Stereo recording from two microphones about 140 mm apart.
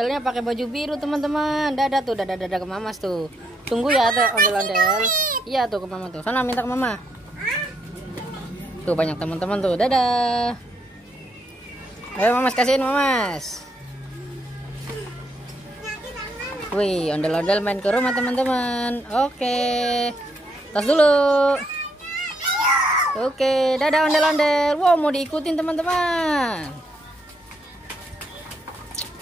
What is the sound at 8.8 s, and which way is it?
Speech, 10° left (ahead or behind).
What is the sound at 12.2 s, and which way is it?
Speech, 15° left (ahead or behind).